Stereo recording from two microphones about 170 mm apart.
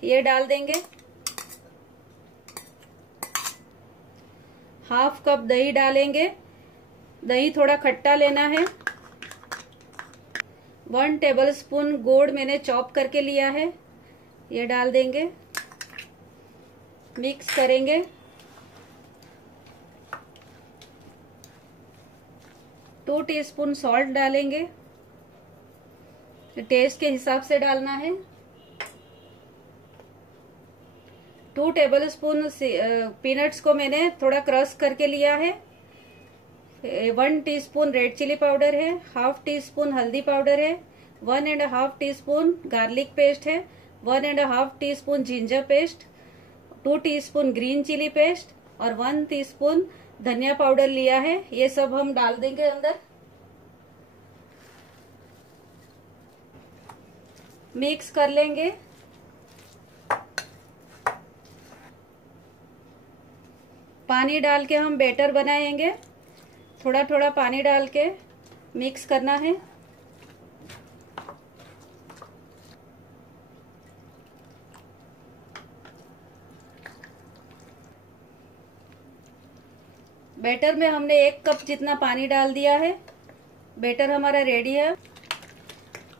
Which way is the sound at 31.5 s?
60° right (ahead or behind).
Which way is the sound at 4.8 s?
55° right (ahead or behind).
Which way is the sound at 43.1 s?
55° right (ahead or behind).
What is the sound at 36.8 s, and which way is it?
A woman's voice, 60° right (ahead or behind).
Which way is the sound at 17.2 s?
55° right (ahead or behind).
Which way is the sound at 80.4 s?
55° right (ahead or behind).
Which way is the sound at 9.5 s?
10° right (ahead or behind).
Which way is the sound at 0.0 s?
55° right (ahead or behind).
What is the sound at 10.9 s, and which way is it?
Speech, 60° right (ahead or behind).